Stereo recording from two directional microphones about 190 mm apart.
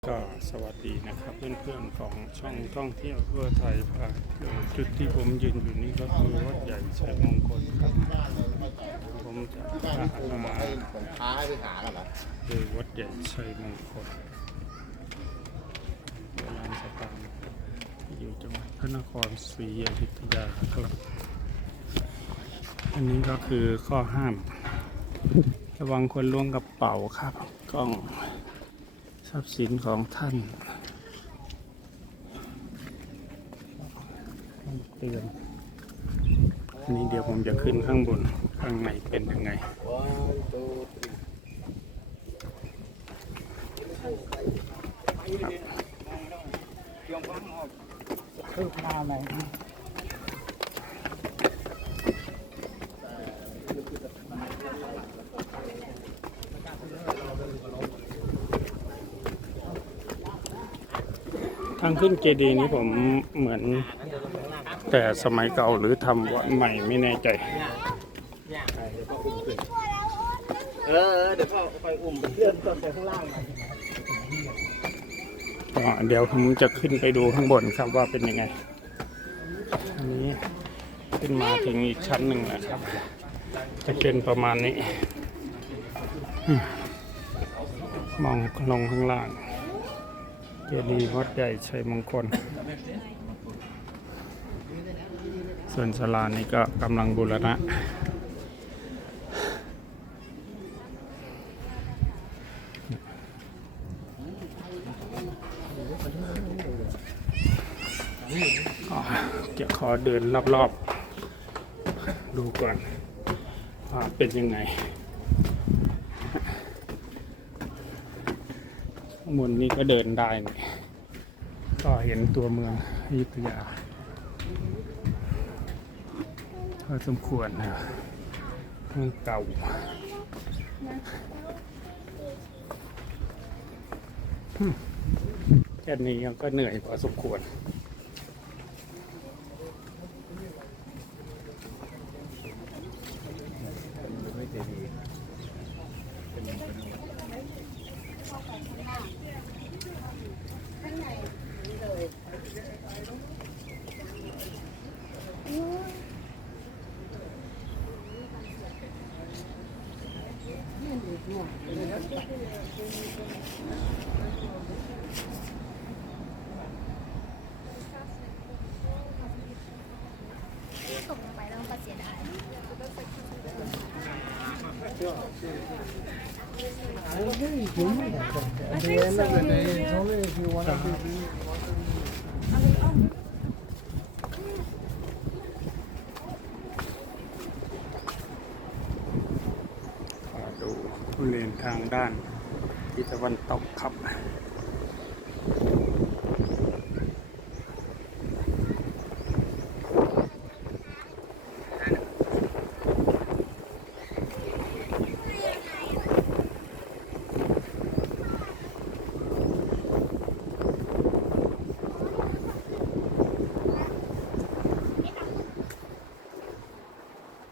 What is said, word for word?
ก็สวัสดีนะครับเพื่อนๆของช่องท่องเที่ยวทั่วไทยพาจุดที่ผมยืนอยู่นี้ก็คือวัดใหญ่ชัยมงคลครับผมจะมาท้าให้ไปหากันเหรอคือวัดใหญ่ชัยมงคลโบราณสถานอยู่จังหวัดพระนครศรีอยุธยาครับอันนี้ก็คือข้อห้ามระวังคนล้วงกระเป๋าครับกล้องทรัพย์สินของท่านเตือนอันนี้เดี๋ยวผมจะขึ้นข้างบนข้างในเป็นยังไงคืบหน้าไหนทางขึ้นเจดีย์นี้ผมเหมือนแต่สมัยเก่าหรือทำวัดใหม่ไม่แน่ใจเออเดี๋ยวพ่อไปอุ้มเลื่อนต้นไปข้างล่างก็เดี๋ยวผมจะขึ้นไปดูข้างบนครับว่าเป็นยังไงอันนี้ขึ้นมาถึงอีกชั้นหนึ่งนะครับจะเป็นประมาณนี้มองลงข้างล่างเจดีย์วัดใหญ่ชัยมงคลส่วนศาลานี้ก็กำลังบูรณะจะขอเดินรอบๆดูก่อนว่าเป็นยังไงข้างบนนี้ก็เดินได้ก็เห็นตัวเมืองอยุธยาพอสมควรนะเมืองเก่าแค่นี้ก็เหนื่อยพอสมควรตกลงไปแล้วก็เสียดายดูบริเวณทางด้านทิศตะวันตกครับ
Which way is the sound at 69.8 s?
10° left (ahead or behind).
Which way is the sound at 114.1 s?
35° left (ahead or behind).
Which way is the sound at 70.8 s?
60° right (ahead or behind).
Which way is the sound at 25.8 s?
10° right (ahead or behind).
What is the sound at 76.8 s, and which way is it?
Speech, 40° left (ahead or behind).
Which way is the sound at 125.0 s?
65° right (ahead or behind).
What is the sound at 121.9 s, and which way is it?
Speech, 15° left (ahead or behind).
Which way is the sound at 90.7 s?
20° left (ahead or behind).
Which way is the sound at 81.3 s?
Centre (ahead or behind).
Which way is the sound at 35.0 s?
30° left (ahead or behind).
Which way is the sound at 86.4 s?
Centre (ahead or behind).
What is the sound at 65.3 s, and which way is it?
Speech, 10° left (ahead or behind).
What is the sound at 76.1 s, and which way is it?
Speech, 25° left (ahead or behind).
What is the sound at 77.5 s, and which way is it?
Speech, 20° left (ahead or behind).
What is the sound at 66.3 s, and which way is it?
Speech, 35° left (ahead or behind).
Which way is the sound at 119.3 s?
30° left (ahead or behind).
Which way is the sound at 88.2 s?
5° left (ahead or behind).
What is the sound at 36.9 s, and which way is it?
Speech, 10° left (ahead or behind).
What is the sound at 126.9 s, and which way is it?
Speech, 15° left (ahead or behind).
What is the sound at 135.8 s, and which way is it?
Speech, 20° left (ahead or behind).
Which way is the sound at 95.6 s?
5° left (ahead or behind).